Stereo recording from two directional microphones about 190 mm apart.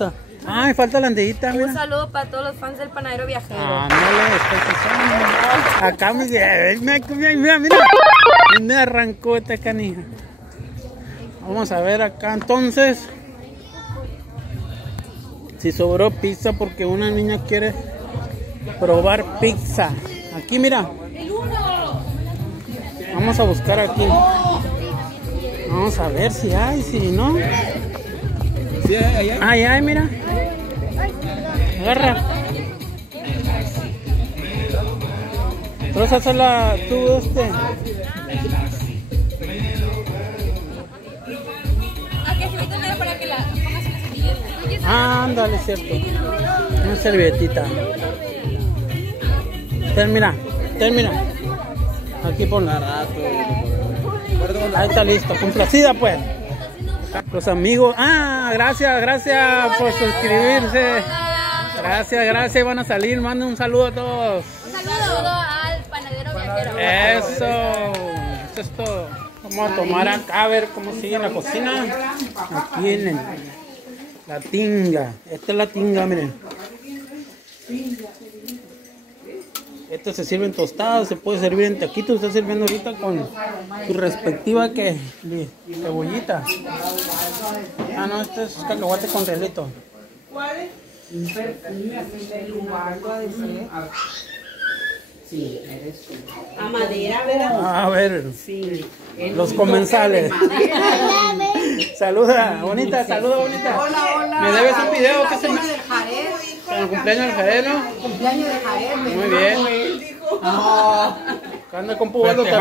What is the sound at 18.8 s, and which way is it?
Speech, 15° right (ahead or behind).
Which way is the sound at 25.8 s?
15° right (ahead or behind).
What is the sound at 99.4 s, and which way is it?
Speech, 20° right (ahead or behind).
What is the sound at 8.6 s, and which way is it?
Speech, 20° right (ahead or behind).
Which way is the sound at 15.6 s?
10° right (ahead or behind).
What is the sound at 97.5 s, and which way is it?
Speech, 15° right (ahead or behind).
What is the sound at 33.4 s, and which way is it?
Music, 55° right (ahead or behind).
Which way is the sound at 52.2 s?
20° right (ahead or behind).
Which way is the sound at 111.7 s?
10° right (ahead or behind).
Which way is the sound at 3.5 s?
20° right (ahead or behind).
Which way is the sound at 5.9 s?
15° right (ahead or behind).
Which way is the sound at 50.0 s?
15° right (ahead or behind).